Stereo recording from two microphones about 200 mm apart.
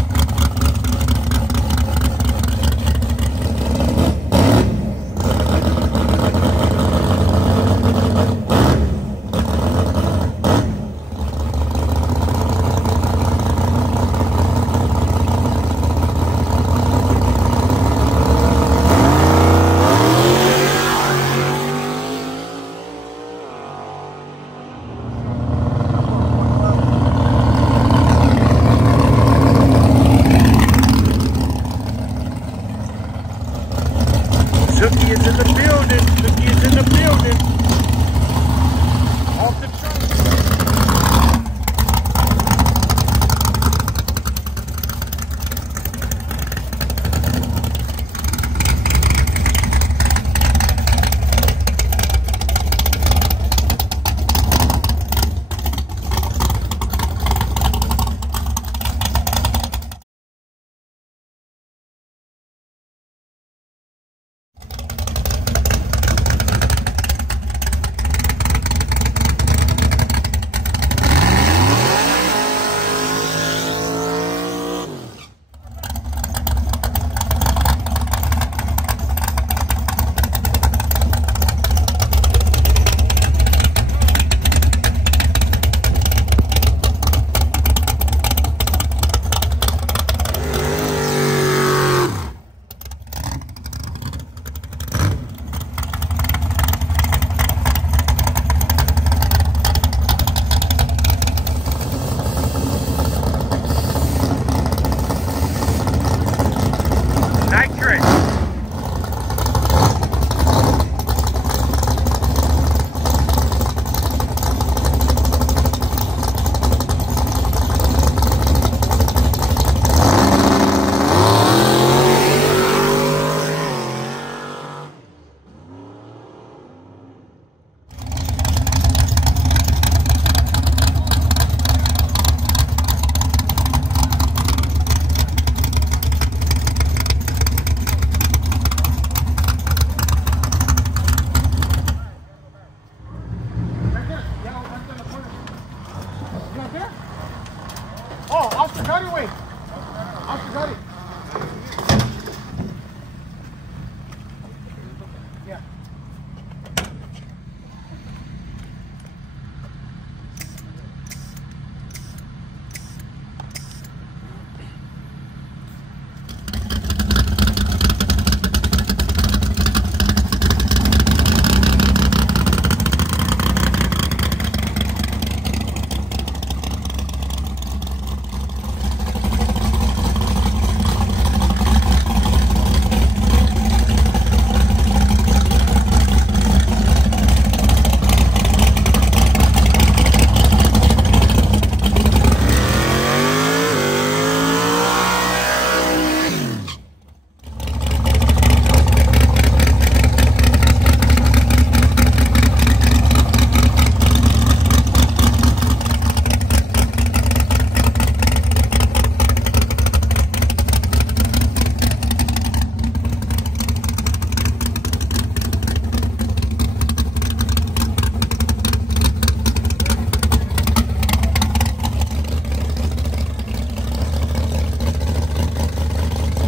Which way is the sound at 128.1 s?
25° right (ahead or behind).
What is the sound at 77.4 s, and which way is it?
Vehicle, centre (ahead or behind).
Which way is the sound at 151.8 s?
30° right (ahead or behind).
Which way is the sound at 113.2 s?
Centre (ahead or behind).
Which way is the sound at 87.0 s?
15° right (ahead or behind).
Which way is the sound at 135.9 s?
40° right (ahead or behind).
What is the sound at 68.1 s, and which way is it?
Vehicle, 60° right (ahead or behind).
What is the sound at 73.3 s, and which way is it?
Vehicle, 35° right (ahead or behind).